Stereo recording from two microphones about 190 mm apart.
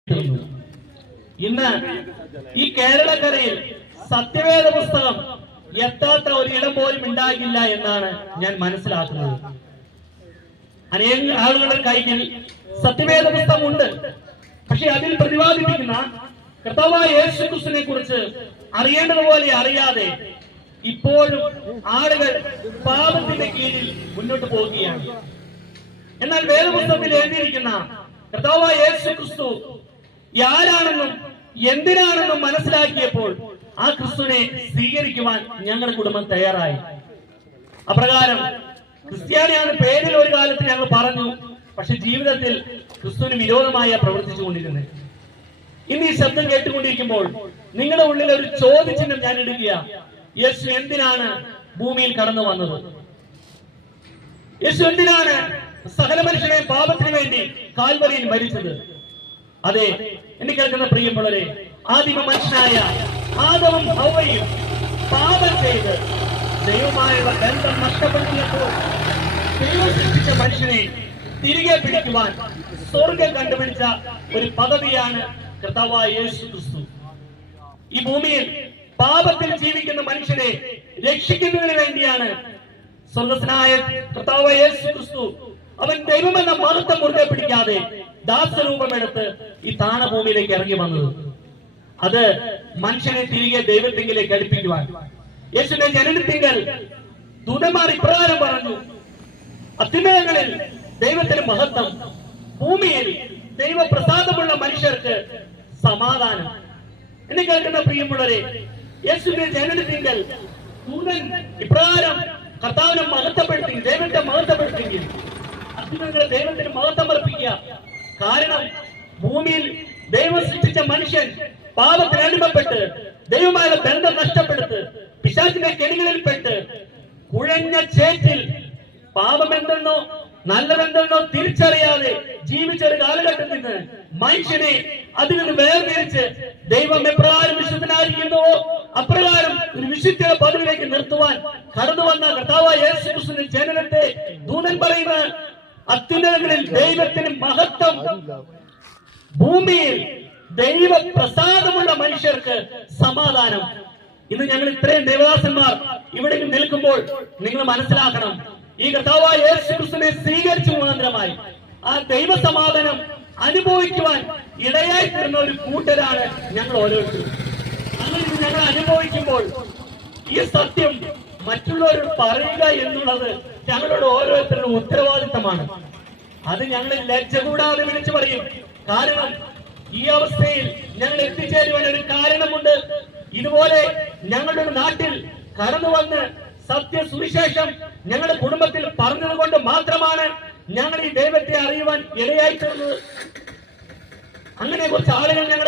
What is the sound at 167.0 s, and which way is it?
Vehicle, 70° left (ahead or behind).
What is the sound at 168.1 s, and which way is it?
A man's voice, 15° left (ahead or behind).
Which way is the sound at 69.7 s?
60° left (ahead or behind).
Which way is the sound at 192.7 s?
65° left (ahead or behind).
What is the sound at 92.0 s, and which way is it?
A man's voice, 15° left (ahead or behind).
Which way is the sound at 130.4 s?
15° left (ahead or behind).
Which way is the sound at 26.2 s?
15° left (ahead or behind).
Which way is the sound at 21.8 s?
15° left (ahead or behind).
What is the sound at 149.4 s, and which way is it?
A man's voice, 15° left (ahead or behind).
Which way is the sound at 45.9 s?
15° left (ahead or behind).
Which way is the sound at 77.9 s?
15° left (ahead or behind).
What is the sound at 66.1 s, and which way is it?
Vehicle, 30° right (ahead or behind).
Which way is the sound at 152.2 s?
15° left (ahead or behind).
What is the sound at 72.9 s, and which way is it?
A man's voice, 15° left (ahead or behind).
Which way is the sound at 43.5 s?
15° left (ahead or behind).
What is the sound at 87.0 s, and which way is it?
A man's voice, 20° left (ahead or behind).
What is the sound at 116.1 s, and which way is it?
A man's voice, 15° left (ahead or behind).